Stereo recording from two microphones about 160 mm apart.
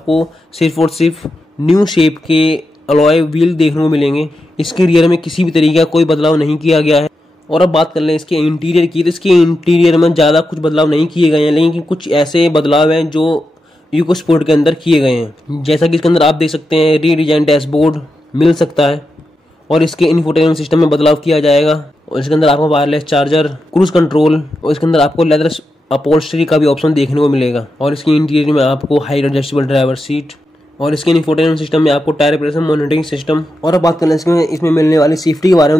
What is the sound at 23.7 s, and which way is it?
Speech, 35° left (ahead or behind).